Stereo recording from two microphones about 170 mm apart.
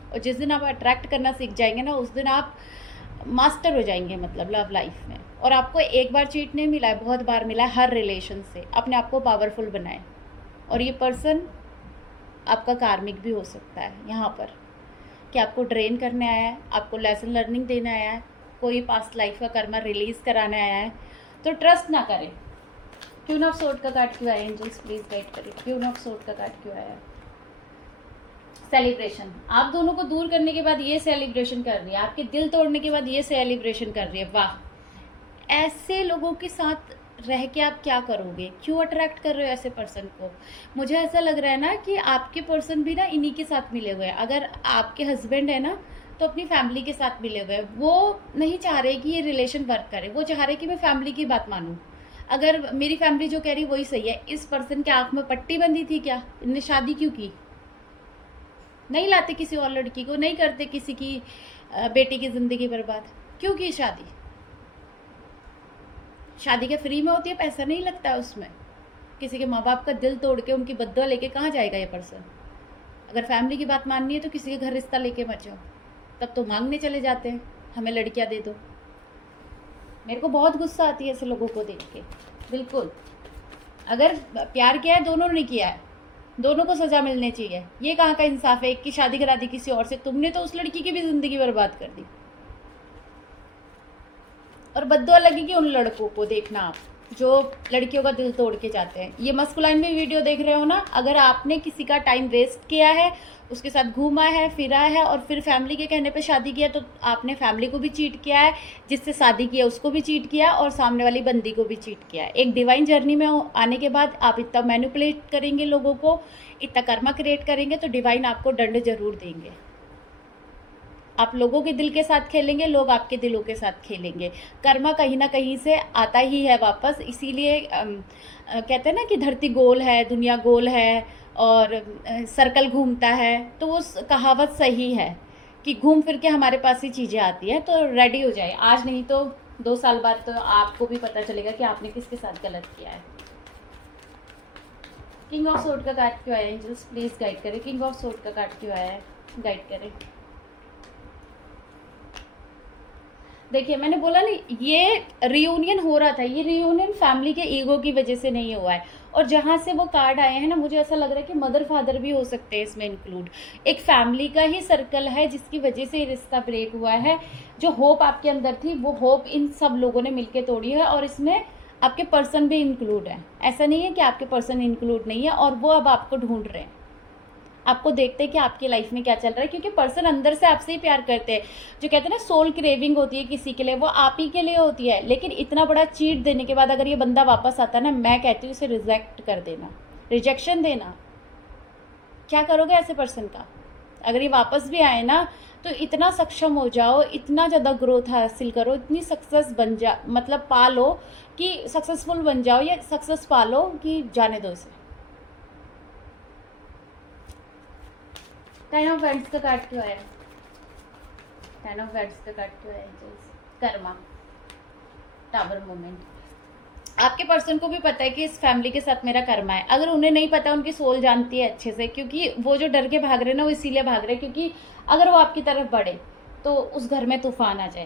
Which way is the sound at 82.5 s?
50° left (ahead or behind).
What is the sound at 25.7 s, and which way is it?
A woman's voice, 50° left (ahead or behind).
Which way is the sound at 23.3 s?
50° left (ahead or behind).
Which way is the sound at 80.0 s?
50° left (ahead or behind).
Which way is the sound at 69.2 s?
50° left (ahead or behind).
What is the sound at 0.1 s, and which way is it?
A woman's voice, 50° left (ahead or behind).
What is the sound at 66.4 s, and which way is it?
A woman's voice, 50° left (ahead or behind).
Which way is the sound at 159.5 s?
50° left (ahead or behind).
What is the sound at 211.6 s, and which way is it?
A woman's voice, 50° left (ahead or behind).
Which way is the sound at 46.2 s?
55° left (ahead or behind).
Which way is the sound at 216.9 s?
50° left (ahead or behind).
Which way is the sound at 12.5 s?
50° left (ahead or behind).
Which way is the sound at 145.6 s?
50° left (ahead or behind).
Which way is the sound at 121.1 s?
45° left (ahead or behind).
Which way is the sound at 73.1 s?
50° left (ahead or behind).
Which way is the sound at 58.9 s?
50° left (ahead or behind).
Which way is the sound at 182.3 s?
40° left (ahead or behind).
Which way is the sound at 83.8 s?
50° left (ahead or behind).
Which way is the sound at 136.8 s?
45° left (ahead or behind).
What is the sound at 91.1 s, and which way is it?
A woman's voice, 50° left (ahead or behind).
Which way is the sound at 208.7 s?
50° left (ahead or behind).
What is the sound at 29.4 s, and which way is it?
A woman's voice, 50° left (ahead or behind).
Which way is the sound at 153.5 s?
55° left (ahead or behind).